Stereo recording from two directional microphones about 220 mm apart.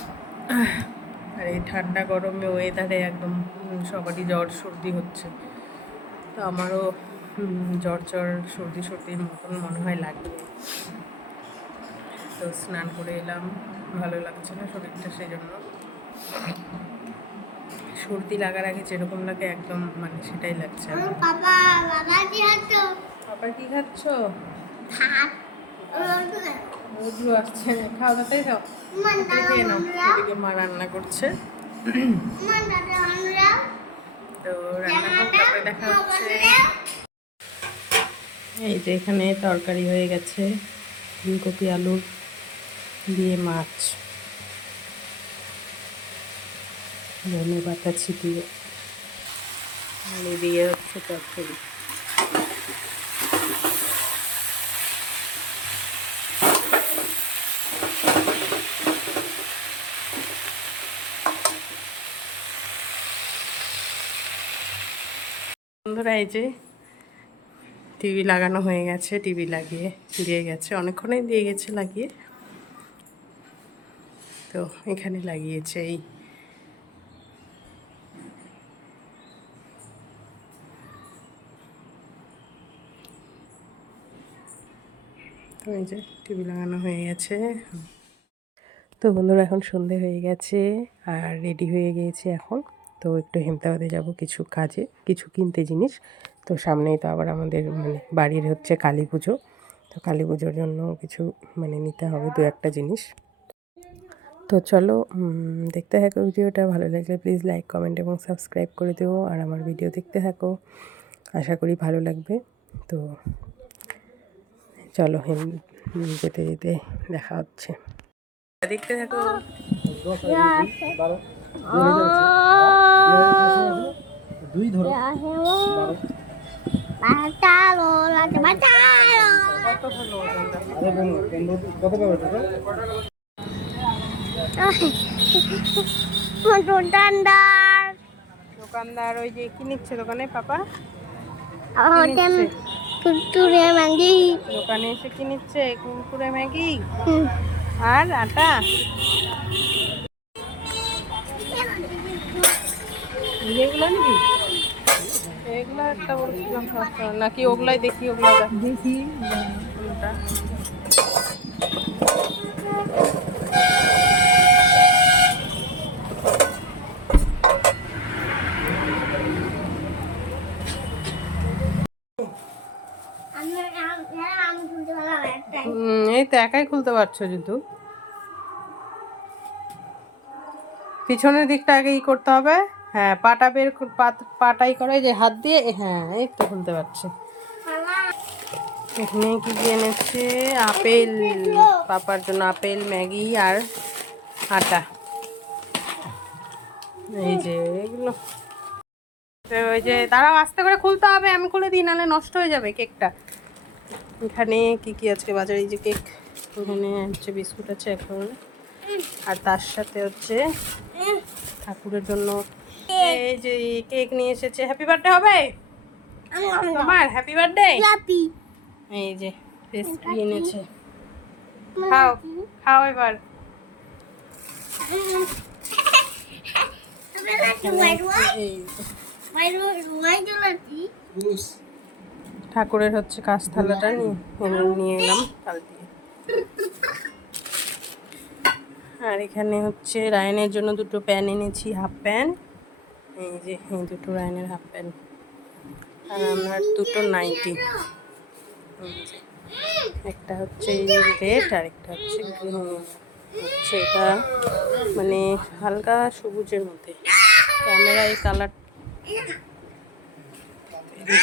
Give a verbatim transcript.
আর এই ঠান্ডা গরমে ওয়েদারে একদম সবারই জ্বর সর্দি হচ্ছে। তো আমারও জ্বর জ্বর সর্দি সর্দির মতন মনে হয় লাগবে। তো স্নান করে এলাম, ভালো লাগছে না শরীরটা, সেই জন্য। সর্দি লাগার আগে যেরকম লাগে একদম মানে সেটাই লাগছে। বাবা বাবা কি খাচ্ছ? বাবা কি খাচ্ছ? ভাত। রোদ্র আসছে, খাও তাতেই খাও। খেয়ে নাও। এদিকে মা রান্না করছে। তো রান্না করে দেখা হচ্ছে। এই যে এখানে তরকারি হয়ে গেছে, ফুলকপি আলুর দিয়ে মাছ, ধনে পাতা ছিটিয়ে, আর এদিকে হচ্ছে তরকারি। বন্ধুরা এই যে টিভি লাগানো হয়ে গেছে, টিভি লাগিয়ে দিয়ে গেছে, অনেকক্ষণই দিয়ে গেছে লাগিয়ে। তো এখানে লাগিয়েছে এই তো এই যে টিভি লাগানো হয়ে গেছে। তো বন্ধুরা এখন সন্ধে হয়ে গেছে আর রেডি হয়ে গিয়েছে এখন। তো একটু হেমতাবাদে যাব কিছু কাজে, কিছু কিনতে জিনিস। তো সামনেই তো আবার আমাদের মানে বাড়ির হচ্ছে কালী পুজো। তো কালী পুজোর জন্য কিছু মানে নিতে হবে দু একটা জিনিস। তো চলো দেখতে থাকো ভিডিওটা, ভালো লাগলে প্লিজ লাইক কমেন্ট এবং সাবস্ক্রাইব করে দিও। আর আমার ভিডিও দেখতে থাকো, আশা করি ভালো লাগবে। তো চলো হেম যেতে যেতে দেখা হচ্ছে, দেখতে থাকো। দুই ধরো কত পাবে দোকানদার দোকানদার ওই যে কি নিচ্ছে দোকানে পাপা? কুরকুরে ম্যাগি দোকানে এসে কি নিচ্ছে? কুরকুরে ম্যাগি আর আটা। এগুলো নাকি এগুলো একটা বলছিলাম নাকি ওগুলাই দেখি, ওগুলো দেখি কোনটা। এই তো একাই খুলতে পারছো, কিন্তু পিছনের দিকটা আগে ই করতে হবে। হ্যাঁ পাটা বের পাটাই করে যে হাত দিয়ে, হ্যাঁ এই তো খুলতে পারছে। এখানে কি দিয়ে এনেছে? আপেল, পাপার জন্য আপেল, ম্যাগি আর আটা। এই যে এগুলো ওই যে দাঁড়াও, আস্তে করে খুলতে হবে, আমি খুলে দিই নাহলে নষ্ট হয়ে যাবে কেকটা। এখানে কি কি আজকে বাজারে? এই যে কেক, এখানে হচ্ছে বিস্কুট আছে এখন, আর তার সাথে হচ্ছে ঠাকুরের জন্য এই যে কেক নিয়ে এসেছে। হ্যাপি বার্থডে হবে তোমার? Happy birthday. এই যে পেস্ট্রি এনেছে, খাও খাও এবার। ঠাকুরের হচ্ছে কাঁচ থালাটা নিয়ে এলাম কাল দিয়ে। আর এখানে হচ্ছে রায়নের জন্য দুটো প্যান্ট এনেছি, হাফ প্যান্ট। এই যে এই দুটো রায়নের হাফ প্যান্ট, আর আমার দুটো নাইটি। একটা হচ্ছে রেড আর একটা হচ্ছে গ্রিন, হচ্ছে এটা মানে হালকা সবুজের মধ্যে। ক্যামেরায় কালার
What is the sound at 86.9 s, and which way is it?
Speech, 5° right (ahead or behind).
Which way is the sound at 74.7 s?
5° right (ahead or behind).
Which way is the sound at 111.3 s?
20° right (ahead or behind).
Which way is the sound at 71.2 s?
Centre (ahead or behind).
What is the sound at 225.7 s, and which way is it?
Baby laughter, 30° right (ahead or behind).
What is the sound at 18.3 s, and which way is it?
Speech, 5° right (ahead or behind).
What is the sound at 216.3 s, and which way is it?
A child's voice, 15° right (ahead or behind).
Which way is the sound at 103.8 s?
30° right (ahead or behind).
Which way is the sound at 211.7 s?
5° right (ahead or behind).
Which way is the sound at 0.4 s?
5° right (ahead or behind).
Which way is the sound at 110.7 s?
10° right (ahead or behind).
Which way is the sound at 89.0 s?
25° right (ahead or behind).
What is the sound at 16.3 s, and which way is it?
Speech, 10° right (ahead or behind).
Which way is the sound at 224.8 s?
40° right (ahead or behind).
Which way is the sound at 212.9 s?
Centre (ahead or behind).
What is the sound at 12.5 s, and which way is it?
Speech, 10° right (ahead or behind).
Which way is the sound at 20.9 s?
40° right (ahead or behind).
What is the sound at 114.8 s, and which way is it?
A woman's voice, 20° right (ahead or behind).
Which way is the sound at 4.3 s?
5° right (ahead or behind).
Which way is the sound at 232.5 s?
5° right (ahead or behind).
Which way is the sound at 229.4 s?
40° right (ahead or behind).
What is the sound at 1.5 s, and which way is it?
Speech, 5° right (ahead or behind).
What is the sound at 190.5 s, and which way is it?
Speech, 10° right (ahead or behind).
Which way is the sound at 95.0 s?
25° right (ahead or behind).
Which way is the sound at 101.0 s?
20° right (ahead or behind).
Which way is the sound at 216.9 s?
5° left (ahead or behind).